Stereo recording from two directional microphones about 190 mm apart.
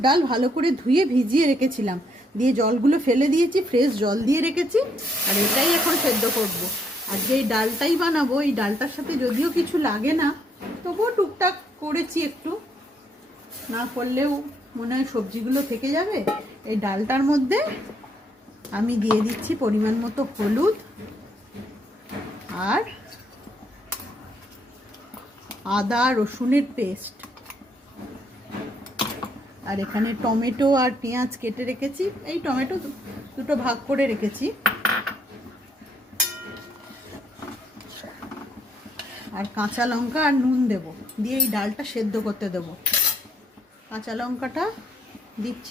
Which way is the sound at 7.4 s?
Centre (ahead or behind).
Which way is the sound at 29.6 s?
15° right (ahead or behind).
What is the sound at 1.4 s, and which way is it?
Speech, 40° right (ahead or behind).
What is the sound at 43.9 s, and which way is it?
Speech, 5° left (ahead or behind).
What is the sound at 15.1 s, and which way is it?
A woman's voice, 25° right (ahead or behind).